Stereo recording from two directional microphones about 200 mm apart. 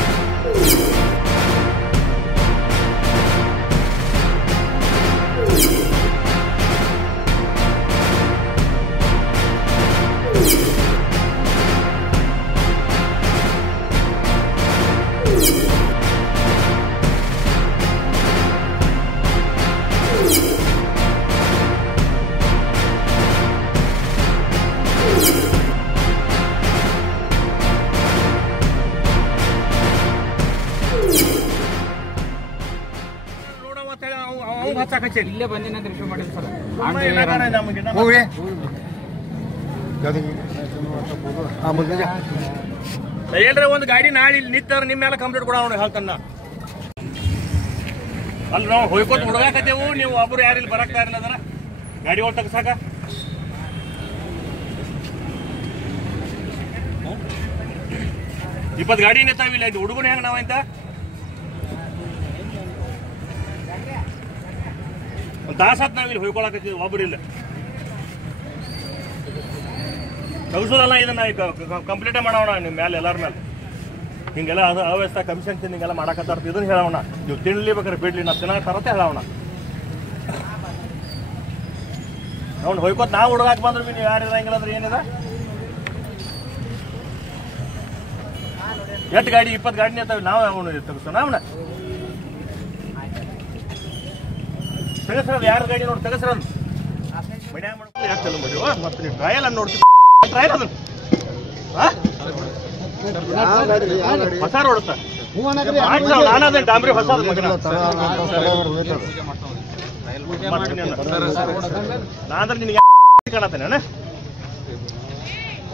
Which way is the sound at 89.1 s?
5° right (ahead or behind).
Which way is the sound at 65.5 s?
25° right (ahead or behind).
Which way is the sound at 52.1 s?
35° right (ahead or behind).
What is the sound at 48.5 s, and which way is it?
Speech, 10° right (ahead or behind).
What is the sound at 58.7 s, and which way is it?
Speech, 35° right (ahead or behind).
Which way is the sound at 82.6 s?
10° right (ahead or behind).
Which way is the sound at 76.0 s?
Centre (ahead or behind).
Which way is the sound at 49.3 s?
25° right (ahead or behind).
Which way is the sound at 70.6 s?
15° right (ahead or behind).